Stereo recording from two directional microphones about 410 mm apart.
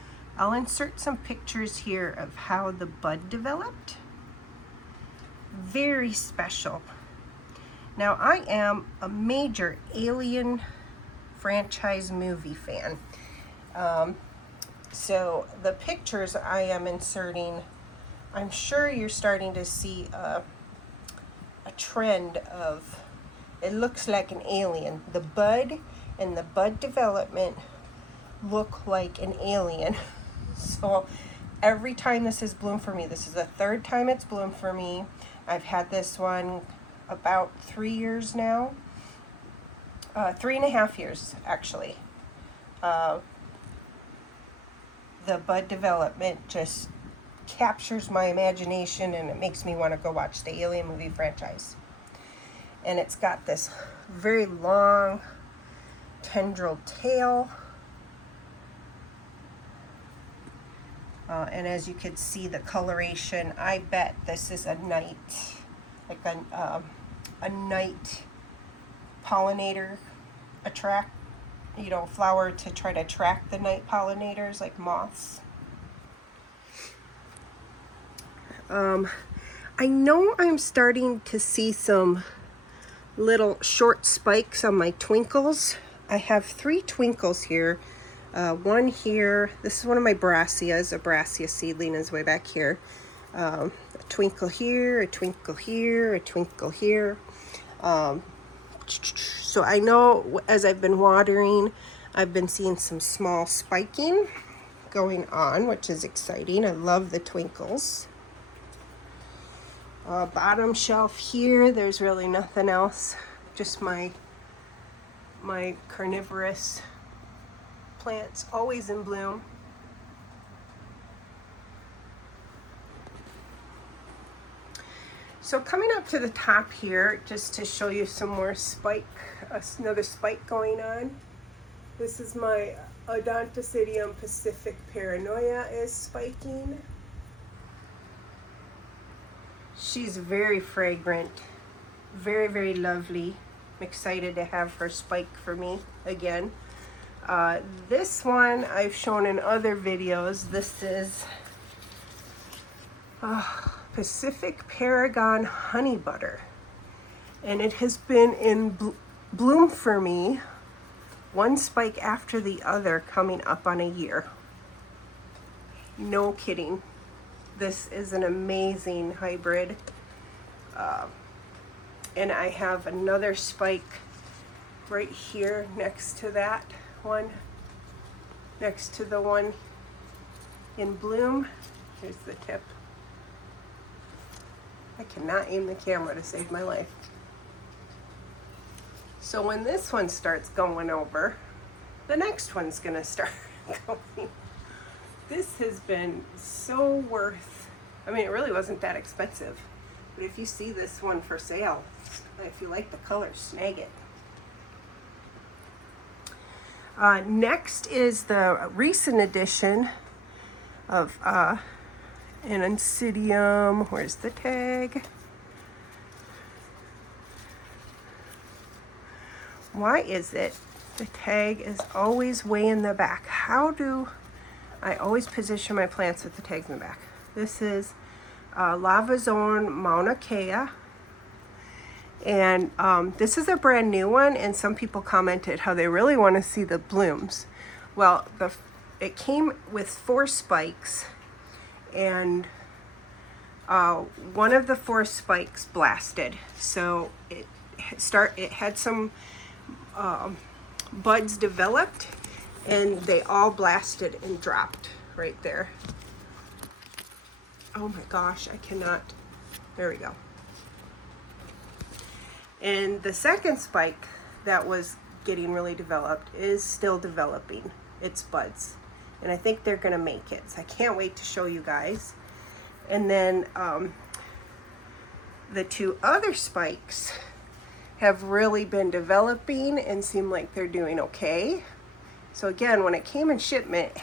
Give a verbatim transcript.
I'll insert some pictures here of how the bud developed. Very special. Now, I am a major Alien franchise movie fan. Um, so the pictures I am inserting, I'm sure you're starting to see a, a trend of, it looks like an alien. The bud and the bud development look like an alien. So every time this has bloomed for me, this is the third time it's bloomed for me. I've had this one about three years now. Uh, three and a half years, actually. Uh, the bud development just captures my imagination, and it makes me want to go watch the Alien movie franchise. And it's got this very long tendril tail. Uh, and as you can see, the coloration, I bet this is a night, like a, uh, a night pollinator attract, you know, flower to try to attract the night pollinators like moths. Um, I know I'm starting to see some little short spikes on my twinkles. I have three twinkles here. Uh, one here, this is one of my brassias, a brassia seedling is way back here. Um, a twinkle here, a twinkle here, a twinkle here. Um, so I know as I've been watering, I've been seeing some small spiking going on, which is exciting. I love the twinkles. Uh, bottom shelf here, there's really nothing else, just my, my carnivorous plants, always in bloom. So coming up to the top here, just to show you some more spike, uh, another spike going on. This is my Odontocidium Pacific Paranoia is spiking. She's very fragrant, very, very lovely. I'm excited to have her spike for me again. Uh, this one I've shown in other videos. This is uh, Pacific Paragon Honey Butter, and it has been in bl bloom for me, one spike after the other, coming up on a year. No kidding. This is an amazing hybrid, uh, and I have another spike right here next to that one, next to the one in bloom. Here's the tip. I cannot aim the camera to save my life. So when this one starts going over, the next one's gonna start going. This has been so worth, I mean, it really wasn't that expensive. But if you see this one for sale, if you like the color, snag it. Uh, next is the recent addition of uh, an Oncidium. Where's the tag? Why is it the tag is always way in the back? How do I always position my plants with the tags in the back? This is uh, Lavazone Mauna Kea. And um, this is a brand new one, and some people commented how they really want to see the blooms. Well, the it came with four spikes, and uh, one of the four spikes blasted. So it start it had some um, buds developed, and they all blasted and dropped right there. Oh my gosh, I cannot. There we go. And the second spike that was getting really developed is still developing its buds. And I think they're gonna make it. So I can't wait to show you guys. And then um, the two other spikes have really been developing and seem like they're doing okay. So again, when it came in shipment, it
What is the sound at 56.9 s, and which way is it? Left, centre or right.
Speech, centre.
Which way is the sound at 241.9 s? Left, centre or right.
Centre.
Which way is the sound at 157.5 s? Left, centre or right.
Centre.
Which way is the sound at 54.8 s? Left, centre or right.
Centre.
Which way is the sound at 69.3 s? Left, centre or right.
Centre.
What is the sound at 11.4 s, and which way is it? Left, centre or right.
A woman's voice, centre.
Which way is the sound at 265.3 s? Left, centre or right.
Centre.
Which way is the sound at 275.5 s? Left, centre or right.
Centre.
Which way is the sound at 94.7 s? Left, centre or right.
Centre.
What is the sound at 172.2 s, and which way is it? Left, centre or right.
Speech, centre.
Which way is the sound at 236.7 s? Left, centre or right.
Centre.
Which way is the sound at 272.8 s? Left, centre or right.
Centre.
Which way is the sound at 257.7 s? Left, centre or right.
Centre.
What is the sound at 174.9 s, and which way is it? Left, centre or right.
Speech, centre.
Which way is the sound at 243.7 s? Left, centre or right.
Centre.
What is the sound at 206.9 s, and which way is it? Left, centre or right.
A woman's voice, centre.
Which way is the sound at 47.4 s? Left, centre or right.
Centre.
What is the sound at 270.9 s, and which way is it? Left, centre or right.
Speech, right.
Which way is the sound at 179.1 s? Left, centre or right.
Centre.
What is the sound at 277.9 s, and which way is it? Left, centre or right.
A woman's voice, centre.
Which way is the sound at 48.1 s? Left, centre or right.
Centre.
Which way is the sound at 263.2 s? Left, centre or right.
Centre.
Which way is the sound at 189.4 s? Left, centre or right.
Centre.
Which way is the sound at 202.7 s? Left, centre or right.
Centre.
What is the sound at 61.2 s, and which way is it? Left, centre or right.
Speech, centre.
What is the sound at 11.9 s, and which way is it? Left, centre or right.
Speech, left.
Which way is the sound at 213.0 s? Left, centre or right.
Centre.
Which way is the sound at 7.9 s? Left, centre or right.
Centre.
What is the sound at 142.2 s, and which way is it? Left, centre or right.
Speech, centre.